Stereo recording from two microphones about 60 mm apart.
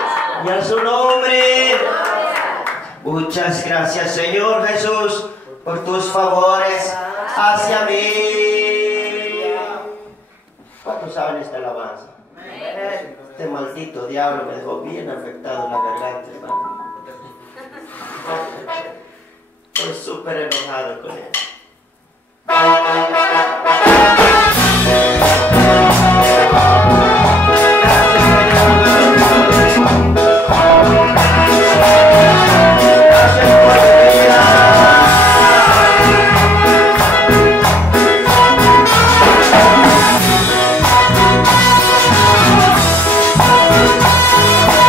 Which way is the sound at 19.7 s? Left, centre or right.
Left.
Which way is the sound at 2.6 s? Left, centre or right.
Left.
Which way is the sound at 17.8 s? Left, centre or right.
Left.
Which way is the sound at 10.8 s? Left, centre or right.
Left.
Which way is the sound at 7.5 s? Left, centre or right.
Left.